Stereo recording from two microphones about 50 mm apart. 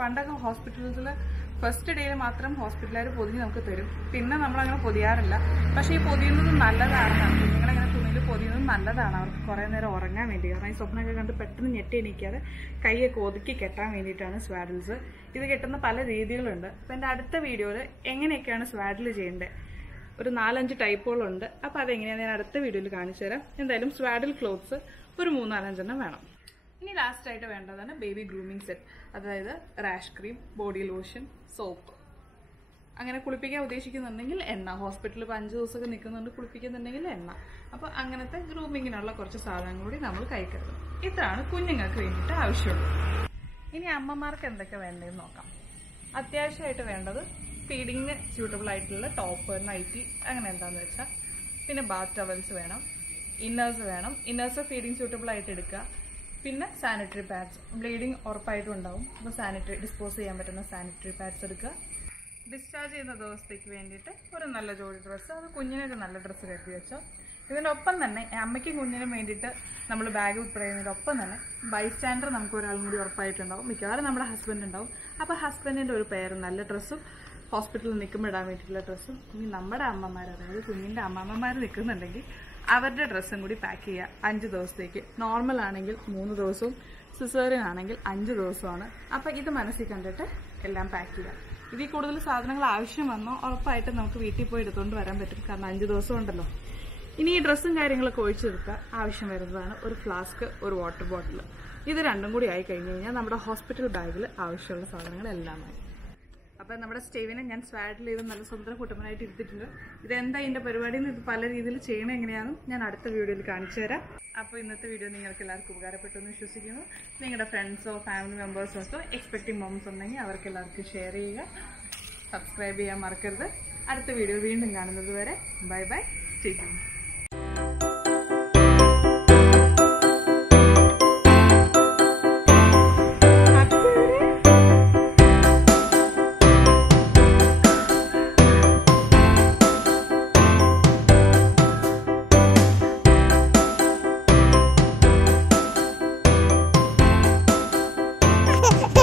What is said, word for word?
പണ്ടൊക്കെ ഹോസ്പിറ്റൽസിൽ ഫസ്റ്റ് ഡേയിൽ മാത്രം ഹോസ്പിറ്റലുകാർ പൊതിഞ്ഞ് നമുക്ക് തരും. പിന്നെ നമ്മളങ്ങനെ പൊതിയാറില്ല. പക്ഷേ ഈ പൊതിയുന്നത് നല്ലതാണെന്നാണ്, കുഞ്ഞുങ്ങളെങ്ങനെ തുണിയിൽ പൊതിയുന്നത് നല്ലതാണ് അവർക്ക് കുറേ നേരം ഉറങ്ങാൻ വേണ്ടി. കാരണം ഈ സ്വപ്നമൊക്കെ കണ്ട് പെട്ടെന്ന് ഞെട്ടി എണീക്കാതെ കൈയൊക്കെ ഒതുക്കി കെട്ടാൻ വേണ്ടിയിട്ടാണ് സ്വാഡിൽസ്. ഇത് കെട്ടുന്ന പല രീതികളുണ്ട്. അപ്പോൾ എൻ്റെ അടുത്ത വീഡിയോയിൽ എങ്ങനെയൊക്കെയാണ് സ്വാഡിൽ ചെയ്യേണ്ടത്, ഒരു നാലഞ്ച് ടൈപ്പുകളുണ്ട്. അപ്പോൾ അതെങ്ങനെയാണ് ഞാൻ അടുത്ത വീഡിയോയിൽ കാണിച്ചു തരാം. എന്തായാലും സ്വാഡിൽ ക്ലോത്ത്സ് ഒരു മൂന്നാലഞ്ചെണ്ണം വേണം. ഇനി ലാസ്റ്റായിട്ട് വേണ്ടതാണ് ബേബി ഗ്രൂമിങ് സെറ്റ്, അതായത് rash cream, body lotion, soap. അങ്ങനെ കുളിപ്പിക്കാൻ ഉദ്ദേശിക്കുന്നുണ്ടെങ്കിൽ എണ്ണ, ഹോസ്പിറ്റലിൽ ഇപ്പോൾ അഞ്ച് ദിവസമൊക്കെ നിൽക്കുന്നുണ്ട് കുളിപ്പിക്കുന്നുണ്ടെങ്കിൽ എണ്ണ. അപ്പോൾ അങ്ങനത്തെ ഗ്രൂമിങ്ങിനുള്ള കുറച്ച് സാധനങ്ങൾ കൂടി നമ്മൾ കൈക്കരുതും. ഇത്രയാണ് കുഞ്ഞുങ്ങൾക്ക് വേണ്ടിയിട്ട് ആവശ്യമുള്ളത്. ഇനി അമ്മമാർക്ക് എന്തൊക്കെ വേണ്ടതെന്ന് നോക്കാം. അത്യാവശ്യമായിട്ട് വേണ്ടത് ഫീഡിങ്ങിന് സ്യൂട്ടബിൾ ആയിട്ടുള്ള ടോപ്പ്, നൈറ്റി, അങ്ങനെ എന്താണെന്ന് വെച്ചാൽ. പിന്നെ ബാത്ത് ടവൽസ് വേണം, ഇന്നേഴ്സ് വേണം. ഇന്നേഴ്സ് ഫീഡിങ് സ്യൂട്ടബിൾ ആയിട്ട് എടുക്കുക. പിന്നെ സാനിറ്ററി പാഡ്സ്, ബ്ലീഡിങ് ഉറപ്പായിട്ടും ഉണ്ടാവും. അപ്പോൾ സാനിറ്ററി ഡിസ്പോസ് ചെയ്യാൻ പറ്റുന്ന സാനിറ്ററി പാഡ്സ് എടുക്കുക. ഡിസ്ചാർജ് ചെയ്യുന്ന ദിവസത്തേക്ക് വേണ്ടിയിട്ട് ഒരു നല്ല ജോഡി ഡ്രസ്സ്, അത് കുഞ്ഞിനൊരു നല്ല ഡ്രസ്സ് കരുതി വെച്ചോ. ഇതിൻ്റെ ഒപ്പം തന്നെ അമ്മയ്ക്കും കുഞ്ഞിനും വേണ്ടിയിട്ട് നമ്മൾ ബാഗ് ഉൾപ്പെടെ ചെയ്യുന്നതിൻ്റെ ഒപ്പം തന്നെ ബൈസ്റ്റാൻഡർ നമുക്ക് ഒരാളും കൂടി ഉറപ്പായിട്ടുണ്ടാവും. മിക്കവാറും നമ്മുടെ ഹസ്ബൻഡ് ഉണ്ടാവും. അപ്പോൾ ഹസ്ബൻഡിൻ്റെ ഒരു പെയർ നല്ല ഡ്രസ്സും ഹോസ്പിറ്റലിൽ നിൽക്കുമ്പോൾ ഇടാൻ വേണ്ടിയിട്ടുള്ള ഡ്രസ്സും, ഇനി നമ്മുടെ അമ്മമാർ, അതായത് കുഞ്ഞിൻ്റെ അമ്മമ്മമാർ നിൽക്കുന്നുണ്ടെങ്കിൽ അവരുടെ ഡ്രസ്സും കൂടി പാക്ക് ചെയ്യുക അഞ്ച് ദിവസത്തേക്ക്. നോർമൽ ആണെങ്കിൽ മൂന്ന് ദിവസവും, സിസേറിയൻ ആണെങ്കിൽ അഞ്ച് ദിവസമാണ്. അപ്പം ഇത് മനസ്സിൽ കണ്ടിട്ട് എല്ലാം പാക്ക് ചെയ്യുക. ഇതിൽ കൂടുതൽ സാധനങ്ങൾ ആവശ്യം വന്നോ ഉറപ്പായിട്ട് നമുക്ക് വീട്ടിൽ പോയി എടുത്തുകൊണ്ട് വരാൻ പറ്റും, കാരണം അഞ്ച് ദിവസം ഉണ്ടല്ലോ. ഇനി ഈ ഡ്രസ്സും കാര്യങ്ങളൊക്കെ ഒഴിച്ചെടുക്കുക. ആവശ്യം വരുന്നതാണ് ഒരു ഫ്ലാസ്ക്, ഒരു വാട്ടർ ബോട്ടിൽ. ഇത് രണ്ടും കൂടി ആയി കഴിഞ്ഞ് കഴിഞ്ഞാൽ നമ്മുടെ ഹോസ്പിറ്റൽ ബാഗിൽ ആവശ്യമുള്ള സാധനങ്ങളെല്ലാമായി. അപ്പം നമ്മുടെ സ്റ്റേവിനെ ഞാൻ സ്വാഡിൽ ചെയ്ത് നല്ല സ്വന്തം കുട്ടപ്പനായിട്ട് എടുത്തിട്ടുണ്ട്. ഇതെന്താ ഇതിൻ്റെ പരിപാടി എന്ന്, ഇത് പല രീതിയിൽ ചെയ്യണം എങ്ങനെയാണെന്നും ഞാൻ അടുത്ത വീഡിയോയിൽ കാണിച്ചു തരാം. അപ്പോൾ ഇന്നത്തെ വീഡിയോ നിങ്ങൾക്ക് എല്ലാവർക്കും ഉപകാരപ്പെട്ടു എന്ന് വിശ്വസിക്കുന്നു. നിങ്ങളുടെ ഫ്രണ്ട്സോ ഫാമിലി മെമ്പേഴ്സോ എക്സ്പെക്റ്റിംഗ് മോംസ് ഉണ്ടെങ്കിൽ അവർക്ക് എല്ലാവർക്കും ഷെയർ ചെയ്യുക. സബ്സ്ക്രൈബ് ചെയ്യാൻ മറക്കരുത്. അടുത്ത വീഡിയോ വീണ്ടും കാണുന്നത് വരെ ബൈ ബൈ, സ്റ്റേ ട്യൂൺഡ്.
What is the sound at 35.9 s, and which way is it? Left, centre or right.
A woman's voice, centre.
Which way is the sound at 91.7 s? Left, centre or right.
Centre.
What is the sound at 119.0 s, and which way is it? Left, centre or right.
A woman's voice, centre.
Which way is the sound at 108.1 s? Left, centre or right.
Left.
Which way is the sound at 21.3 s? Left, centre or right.
Centre.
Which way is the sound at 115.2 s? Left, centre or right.
Centre.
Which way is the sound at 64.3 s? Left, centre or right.
Right.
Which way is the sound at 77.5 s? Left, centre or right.
Right.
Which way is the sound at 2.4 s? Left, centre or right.
Right.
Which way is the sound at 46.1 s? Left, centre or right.
Centre.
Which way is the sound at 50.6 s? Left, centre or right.
Centre.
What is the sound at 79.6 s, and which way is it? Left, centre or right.
A woman's voice, right.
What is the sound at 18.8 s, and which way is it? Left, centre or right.
A woman's voice, right.